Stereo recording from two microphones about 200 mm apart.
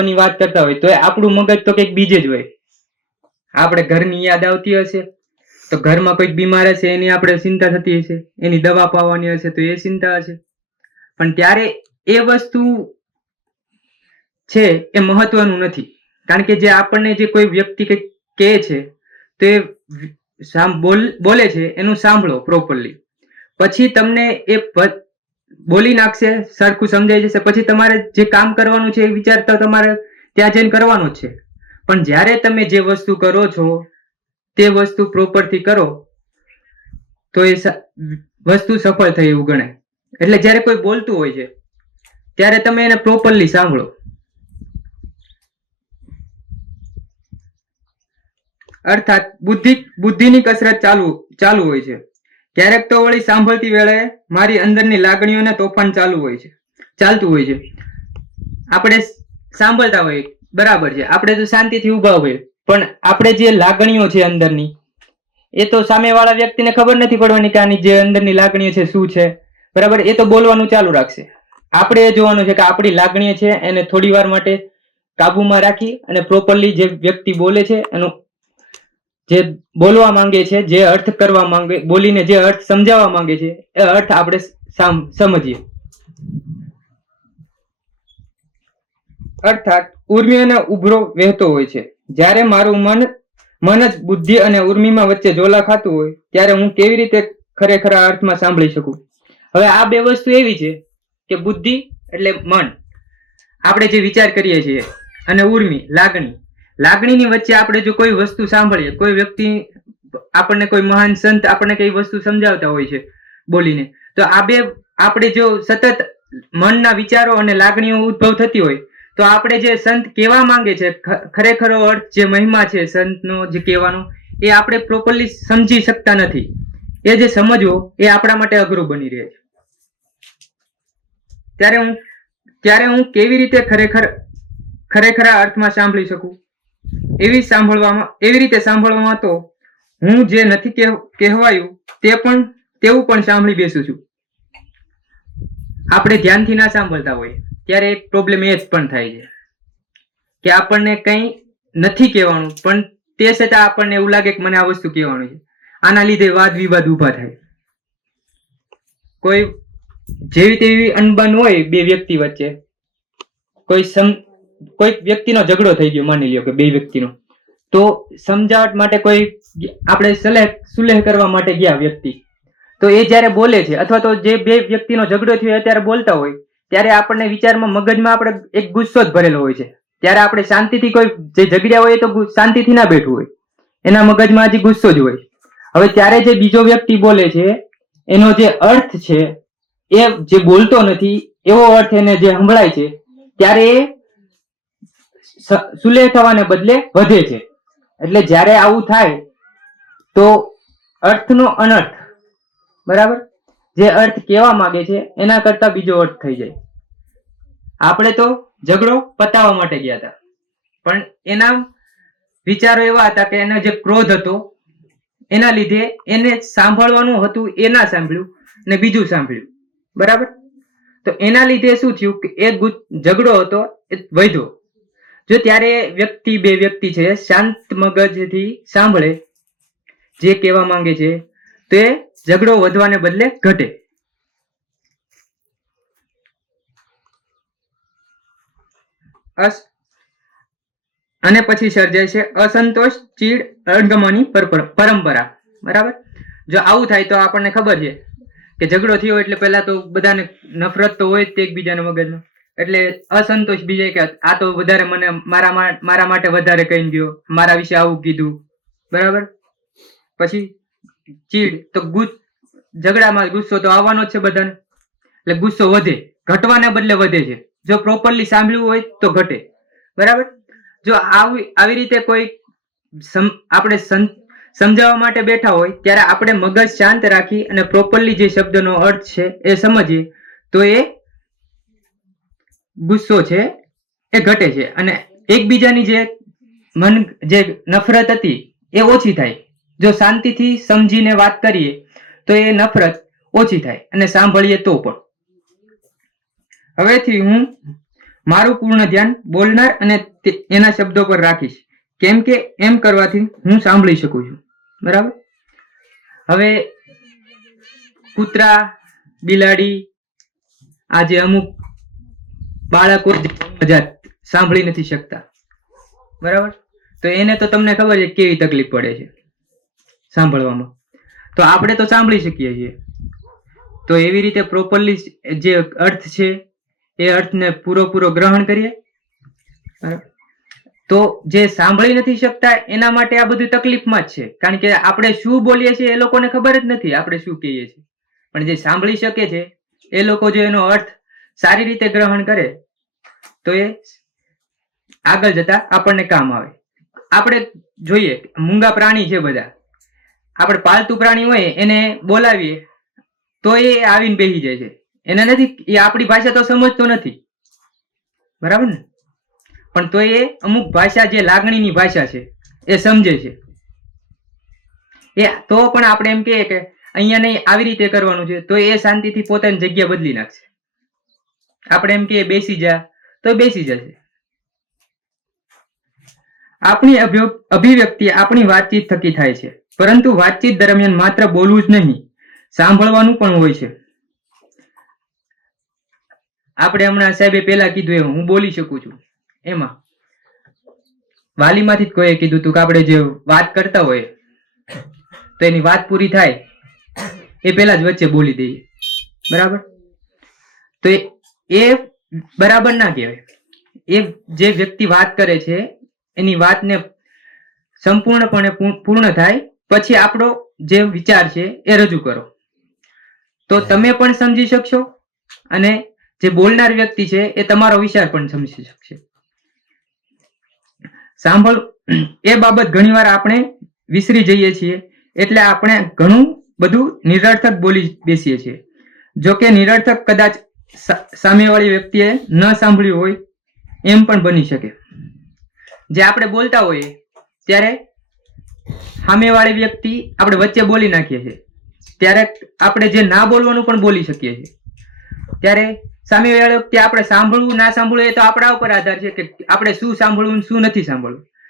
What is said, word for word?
ની વાત કરતા હોય તો આપણું મગજ તો કંઈક બીજે જ હોય. આપણે ઘરની યાદ આવતી હશે તો ઘરમાં કોઈક બીમાર હશે એની આપણે ચિંતા થતી હશે, એની દવા પાવાની હશે તો એ ચિંતા હશે. પણ ત્યારે એ વસ્તુ છે એ મહત્વનું નથી, કારણ કે જે આપણને જે કોઈ વ્યક્તિ કંઈક કહે છે તો એ બોલ બોલે છે એનું સાંભળો પ્રોપરલી, પછી તમને એ બોલી નાખશે, સરખું સમજાઈ જશે, પછી તમારે જે કામ કરવાનું છે એ વિચાર તો તમારે ત્યાં જઈને કરવાનું જ છે. પણ જ્યારે તમે જે વસ્તુ કરો છો તે વસ્તુ પ્રોપરથી કરો તો એ વસ્તુ સફળ થઈ એવું ગણાય. એટલે જ્યારે કોઈ બોલતું હોય છે ત્યારે તમે એને પ્રોપરલી સાંભળો. અર્થાત બુદ્ધિ બુદ્ધિની કસરત ચાલુ ચાલુ હોય છે. ક્યારેક તો વળી સાંભળતી વેળાએ મારી અંદરની લાગણીઓને તોફાન ચાલુ હોય છે ચાલતું હોય છે. આપણે સાંભળતા હોય બરાબર છે, આપણે તો શાંતિથી ઉભા હોય, પણ આપણે જે લાગણીઓ છે અંદરની એ તો સામેવાળા વ્યક્તિને ખબર નથી પડવાની કે આની જે અંદરની લાગણીઓ છે શું છે, બરાબર. એ તો બોલવાનું ચાલુ રાખશે. આપણે એ જોવાનું છે કે આપણી લાગણીઓ છે એને થોડી વાર માટે કાબુમાં રાખી અને પ્રોપરલી જે વ્યક્તિ બોલે છે એનું જે બોલવા માંગે છે, જે અર્થ કરવા માંગે, બોલીને જે અર્થ સમજાવવા માંગે છે એ અર્થ આપણે સમજીએ. અર્થાત ઉર્મિ અને ઉભરો વહેતો હોય છે. જ્યારે મારું મન મન જ બુદ્ધિ અને ઉર્મિમાં વચ્ચે ઝોલા ખાતું હોય ત્યારે હું કેવી રીતે ખરેખર અર્થમાં સાંભળી શકું? હવે આ બે વસ્તુ એવી છે કે બુદ્ધિ એટલે મન, આપણે જે વિચાર કરીએ છીએ, અને ઉર્મિ લાગણી. લાગણીની વચ્ચે આપણે જો કોઈ વસ્તુ સાંભળીએ, કોઈ વ્યક્તિ આપણને, કોઈ મહાન સંત આપણને કઈ વસ્તુ સમજાવતા હોય છે બોલીને, તો આ બે આપણે જો સતત મનના વિચારો અને લાગણીઓ ઉદ્ભવ થતી હોય તો આપણે જે સંત કહેવા માંગે છે ખરેખર અર્થ, જે મહિમા છે સંતનો જે કહેવાનો, એ આપણે પ્રોપરલી સમજી શકતા નથી. એ જે સમજવો એ આપણા માટે અઘરું બની રહે છે. ત્યારે હું ત્યારે હું કેવી રીતે ખરેખર ખરેખર અર્થમાં સાંભળી શકું? એવી સાંભળવામાં એવી રીતે સાંભળવામાં તો હું જે નથી કહેવાયું તે પણ તેવું પણ સાંભળી બેસું છું. આપણે ધ્યાનથી ના સાંભળતા હોય ત્યારે એક પ્રોબ્લેમ એ જ પણ થાય છે કે આપણને કંઈ નથી કહેવાનું, પણ તે છતાં આપણને એવું લાગે કે મને આ વસ્તુ કહેવાનું છે. આના લીધે વાદ વિવાદ ઉભા થાય. કોઈ જેવી તેવી અનબન હોય બે વ્યક્તિ વચ્ચે, કોઈ સમ કોઈ વ્યક્તિનો ઝઘડો થઈ ગયો, માની લ્યો કે બે વ્યક્તિનો, તો સમજાવટ માટે કોઈ આપણે સલેહ સુલેહ કરવા માટે ગયા વ્યક્તિ, તો એ જ્યારે બોલે છે અથવા તો જે બે વ્યક્તિનો ઝઘડો થયો ત્યારે બોલતા હોય ત્યારે આપણને વિચારમાં, મગજમાં આપણે એક ગુસ્સો જ ભરેલો હોય છે. ત્યારે આપણે શાંતિથી, કોઈ જે ઝઘડ્યા હોય તો શાંતિથી ના બેઠું હોય, એના મગજમાં હજી ગુસ્સો જ હોય. હવે ત્યારે જે બીજો વ્યક્તિ બોલે છે એનો જે અર્થ છે એ જે બોલતો નથી એવો અર્થ એને જે સંભળાય છે ત્યારે એ સુલેહ થવાને બદલે વધે છે. એટલે જ્યારે આવું થાય તો અર્થનો અનર્થ, બરાબર, જે અર્થ કહેવા માંગે છે એના કરતા બીજો અર્થ થઈ જાય. આપણે તો ઝઘડો પતાવવા માટે ગયા હતા, પણ એના વિચારો એવા હતા કે એનો જે ક્રોધ હતો એના લીધે એને સાંભળવાનું હતું એ ના સાંભળ્યું ને બીજું સાંભળ્યું, બરાબર. તો એના લીધે શું થયું કે એ ઝઘડો હતો એ વધ્યો. જો ત્યારે વ્યક્તિ બે વ્યક્તિ છે શાંત મગજથી સાંભળે જે કહેવા માંગે છે તો એ ઝઘડો વધવાને બદલે ઘટે. અસ અને પછી સર્જાય છે અસંતોષ, ચીડ, અણગમોની પરંપરા. બરાબર. જો આવું થાય તો આપણને ખબર છે કે ઝઘડો થયો એટલે પહેલા તો બધાને નફરત તો હોય જ તે એકબીજાના મગજમાં. એટલે અસંતોષ બીજે કે આ તો વધારે મને મારા મારા માટે વધારે કહી ગયો, મારા વિશે આવું કીધું. બરાબર. પછી ચીડ તો ઝઘડામાં ગુસ્સો તો આવવાનો જ છે બધાને, એટલે ગુસ્સો વધે, ઘટવાના બદલે વધે છે. જો પ્રોપરલી સાંભળ્યું હોય તો ઘટે. બરાબર. જો આવી આવી રીતે કોઈ આપણે સમજાવવા માટે બેઠા હોય ત્યારે આપણે મગજ શાંત રાખી અને પ્રોપરલી જે શબ્દનો અર્થ છે એ સમજીએ તો એ ગુસ્સો છે એ ઘટે છે અને એકબીજાની જે મન જે નફરત હતી એ ઓછી થાય. જો શાંતિથી સમજીને વાત કરીએ તો એ નફરત ઓછી થાય અને સાંભળીએ તો પણ. હવેથી હું મારું પૂર્ણ ધ્યાન બોલનાર અને એના શબ્દો પર રાખીશ, કેમ કે એમ કરવાથી હું સાંભળી શકું છું. બરાબર. હવે કૂતરા, બિલાડી, આ જે અમુક બાળકો મજા સાંભળી નથી શકતા. બરાબર. તો એને તો તમને ખબર છે કેવી તકલીફ પડે છે સાંભળવામાં. તો આપણે તો સાંભળી શકીએ છીએ. તો એવી રીતે પ્રોપરલી જે અર્થ છે એ અર્થને પૂરો પૂરો ગ્રહણ કરીએ. તો જે સાંભળી નથી શકતા એના માટે આ બધું તકલીફમાં જ છે, કારણ કે આપણે શું બોલીએ છીએ એ લોકોને ખબર જ નથી આપણે શું કહીએ છીએ. પણ જે સાંભળી શકે છે એ લોકો જો એનો અર્થ સારી રીતે ગ્રહણ કરે તો એ આગળ જતા આપણને કામ આવે. આપણે જોઈએ મૂંગા પ્રાણી છે બધા, આપણે પાલતુ પ્રાણી હોય એને બોલાવીએ તો એ આવીને બેસી જાય છે. એને નથી, એ આપણી ભાષા તો સમજતો નથી. બરાબર ને. પણ તો એ અમુક ભાષા જે લાગણીની ભાષા છે એ સમજે છે. એ તો પણ આપણે એમ કહીએ કે અહીંયા નહીં આવી રીતે કરવાનું છે તો એ શાંતિથી પોતાની જગ્યા બદલી નાખશે. આપણે એમ કહીએ બેસી જા તો બેસી જશે. આપણી અભિવ્યક્તિ આપણી વાતચીત થકી થાય છે, પરંતુ વાતચીત દરમિયાન માત્ર બોલવું જ નહીં, સાંભળવાનું પણ હોય છે. આપણે હમણાં સાહેબે પેલા કીધું એમ હું બોલી શકું છું. એમાં વાલીમાંથી જ કોઈએ કીધું હતું કે આપણે જે વાત કરતા હોય તો એની વાત પૂરી થાય એ પેલા જ વચ્ચે બોલી દઈએ. બરાબર. તો એ બરાબર ના કહેવાય. એ જે વ્યક્તિ વાત કરે છે એની વાતને સંપૂર્ણપણે પૂર્ણ થાય પછી આપણો જે વિચાર છે એ રજૂ કરો તો તમે પણ સમજી શકશો અને જે બોલનાર વ્યક્તિ છે એ તમારો વિચાર પણ સમજી શકશે. સાંભળ એ બાબત ઘણીવાર આપણે વિસરી જઈએ છીએ, એટલે આપણે ઘણું બધું નિરર્થક બોલી બેસીએ છીએ. જો કે નિરર્થક કદાચ સામેવાળી વ્યક્તિએ ન સાંભળ્યું હોય એમ પણ બની શકે. જે આપણે બોલતા હોઈએ ત્યારે સામેવાળી વ્યક્તિ આપણે વચ્ચે બોલી નાખીએ છીએ, ત્યારે આપણે જે ના બોલવાનું પણ બોલી શકીએ છીએ. ત્યારે સામેવાળી વ્યક્તિ આપણે સાંભળવું ના સાંભળવું એ તો આપણા ઉપર આધાર છે કે આપણે શું સાંભળવું શું નથી સાંભળવું.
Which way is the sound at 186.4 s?
25° left (ahead or behind).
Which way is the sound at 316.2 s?
55° right (ahead or behind).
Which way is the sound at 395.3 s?
55° right (ahead or behind).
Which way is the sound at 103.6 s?
60° right (ahead or behind).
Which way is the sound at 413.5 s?
55° right (ahead or behind).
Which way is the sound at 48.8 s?
55° right (ahead or behind).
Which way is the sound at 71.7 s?
35° right (ahead or behind).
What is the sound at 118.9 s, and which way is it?
Speech, 60° right (ahead or behind).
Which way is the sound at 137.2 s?
60° right (ahead or behind).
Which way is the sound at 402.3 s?
55° right (ahead or behind).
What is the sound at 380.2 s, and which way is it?
Speech, 55° right (ahead or behind).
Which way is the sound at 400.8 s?
55° right (ahead or behind).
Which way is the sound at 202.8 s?
10° left (ahead or behind).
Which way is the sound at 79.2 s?
30° right (ahead or behind).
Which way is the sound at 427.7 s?
55° right (ahead or behind).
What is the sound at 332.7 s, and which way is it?
Speech, 55° right (ahead or behind).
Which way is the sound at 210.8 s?
50° right (ahead or behind).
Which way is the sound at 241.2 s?
60° right (ahead or behind).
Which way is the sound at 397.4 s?
55° right (ahead or behind).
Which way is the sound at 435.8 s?
55° right (ahead or behind).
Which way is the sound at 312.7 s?
55° right (ahead or behind).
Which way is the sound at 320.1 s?
55° right (ahead or behind).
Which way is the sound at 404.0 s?
55° right (ahead or behind).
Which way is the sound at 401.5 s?
55° right (ahead or behind).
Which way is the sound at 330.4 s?
55° right (ahead or behind).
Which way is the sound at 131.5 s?
55° right (ahead or behind).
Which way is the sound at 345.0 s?
55° right (ahead or behind).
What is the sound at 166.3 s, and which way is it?
Speech, 35° right (ahead or behind).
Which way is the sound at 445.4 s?
55° right (ahead or behind).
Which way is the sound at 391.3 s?
55° right (ahead or behind).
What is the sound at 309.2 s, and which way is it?
Speech, 55° right (ahead or behind).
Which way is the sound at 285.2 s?
55° right (ahead or behind).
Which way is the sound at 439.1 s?
55° right (ahead or behind).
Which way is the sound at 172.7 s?
10° right (ahead or behind).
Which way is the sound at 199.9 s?
20° left (ahead or behind).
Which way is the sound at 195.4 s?
30° left (ahead or behind).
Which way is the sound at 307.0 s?
50° left (ahead or behind).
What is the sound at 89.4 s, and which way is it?
Speech, 35° right (ahead or behind).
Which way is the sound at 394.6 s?
50° left (ahead or behind).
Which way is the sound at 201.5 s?
15° left (ahead or behind).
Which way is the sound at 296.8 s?
50° right (ahead or behind).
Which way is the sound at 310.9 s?
55° right (ahead or behind).